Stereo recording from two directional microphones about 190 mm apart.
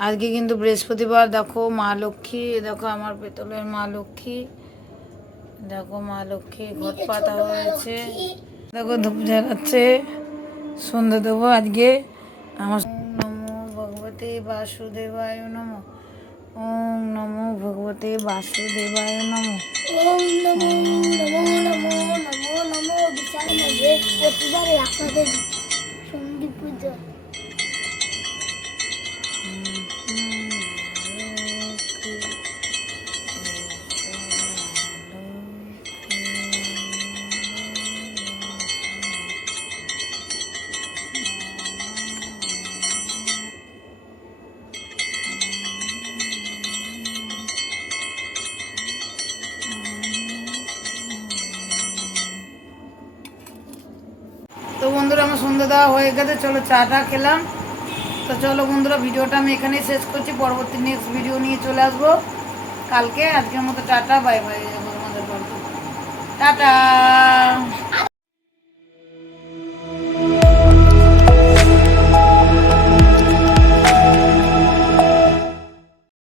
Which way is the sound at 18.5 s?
Centre (ahead or behind).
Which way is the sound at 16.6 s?
5° left (ahead or behind).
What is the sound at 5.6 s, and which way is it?
Speech, 5° left (ahead or behind).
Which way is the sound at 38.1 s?
Centre (ahead or behind).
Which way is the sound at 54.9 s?
20° right (ahead or behind).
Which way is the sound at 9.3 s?
5° right (ahead or behind).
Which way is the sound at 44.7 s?
Centre (ahead or behind).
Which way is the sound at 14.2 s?
10° left (ahead or behind).